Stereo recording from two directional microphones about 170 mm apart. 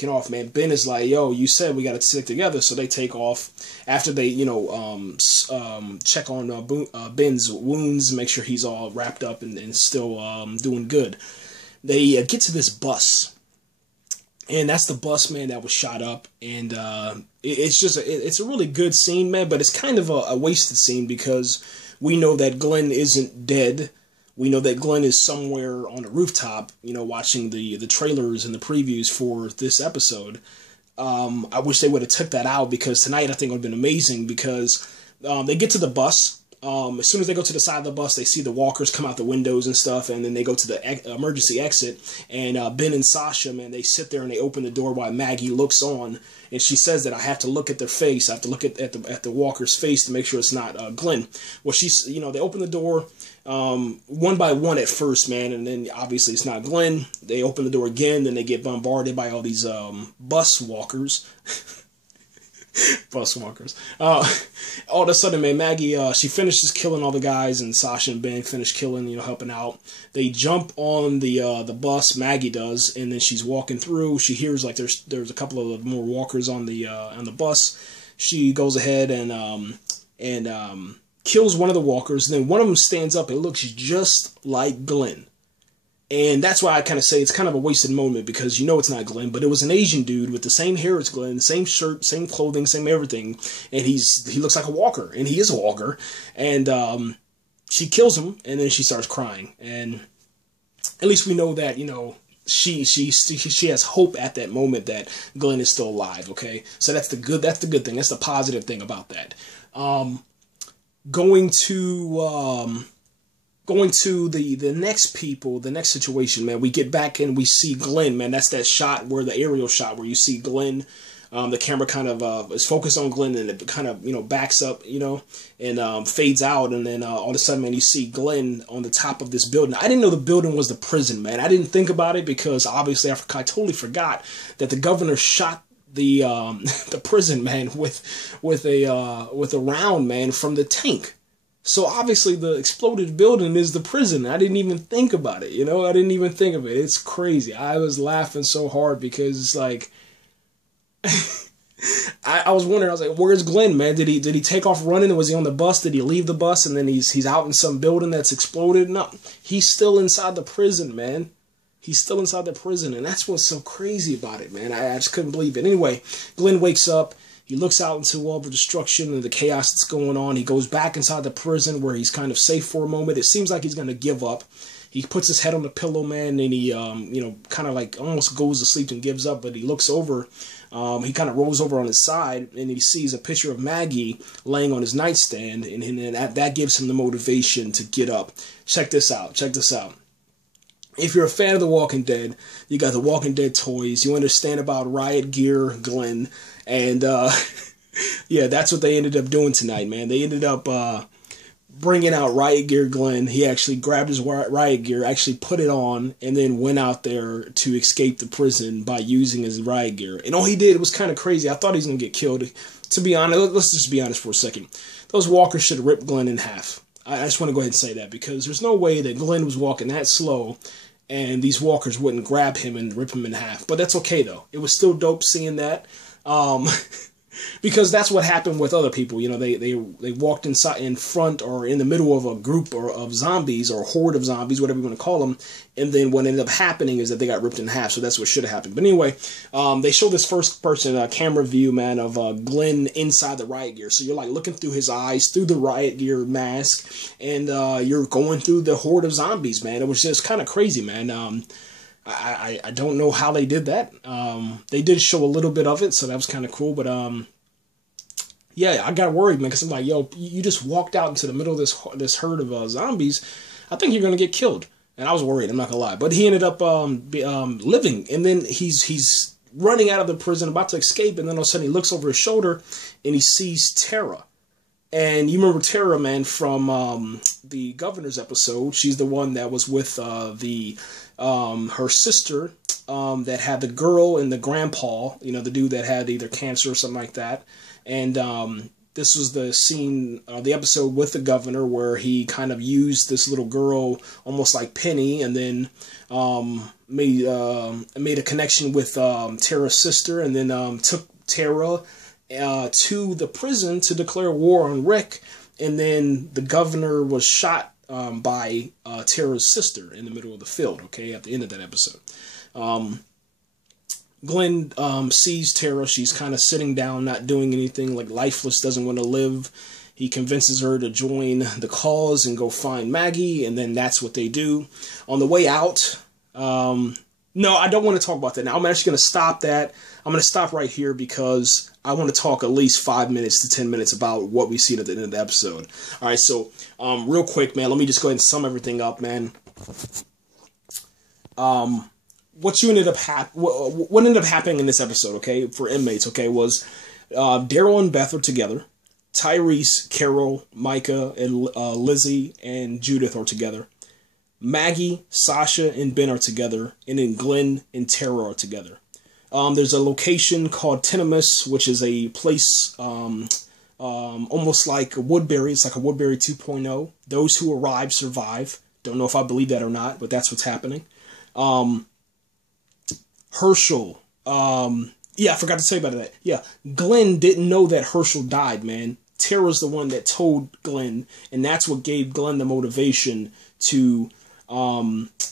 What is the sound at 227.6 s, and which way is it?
Speech, 30° right (ahead or behind).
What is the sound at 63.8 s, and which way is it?
Speech, 35° right (ahead or behind).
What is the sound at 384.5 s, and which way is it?
Speech, 35° right (ahead or behind).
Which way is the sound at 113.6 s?
30° right (ahead or behind).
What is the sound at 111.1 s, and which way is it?
Speech, 25° right (ahead or behind).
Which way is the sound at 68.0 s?
30° right (ahead or behind).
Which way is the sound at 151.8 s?
25° right (ahead or behind).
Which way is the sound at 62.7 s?
25° right (ahead or behind).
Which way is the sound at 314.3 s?
30° right (ahead or behind).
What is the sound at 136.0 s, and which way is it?
Speech, 30° right (ahead or behind).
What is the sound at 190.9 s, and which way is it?
Speech, 25° right (ahead or behind).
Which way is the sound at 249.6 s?
25° right (ahead or behind).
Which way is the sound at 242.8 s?
30° right (ahead or behind).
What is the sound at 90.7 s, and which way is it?
Speech, 30° right (ahead or behind).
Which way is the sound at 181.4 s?
25° right (ahead or behind).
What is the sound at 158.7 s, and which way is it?
Speech, 35° right (ahead or behind).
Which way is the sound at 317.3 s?
30° right (ahead or behind).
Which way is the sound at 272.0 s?
25° right (ahead or behind).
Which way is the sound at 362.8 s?
35° right (ahead or behind).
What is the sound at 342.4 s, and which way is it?
Speech, 30° right (ahead or behind).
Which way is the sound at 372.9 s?
35° right (ahead or behind).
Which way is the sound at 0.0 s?
25° right (ahead or behind).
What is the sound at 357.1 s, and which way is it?
Speech, 35° right (ahead or behind).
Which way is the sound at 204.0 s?
35° right (ahead or behind).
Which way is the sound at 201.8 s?
30° right (ahead or behind).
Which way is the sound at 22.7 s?
35° right (ahead or behind).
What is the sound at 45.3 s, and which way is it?
Speech, 30° right (ahead or behind).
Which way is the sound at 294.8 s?
25° right (ahead or behind).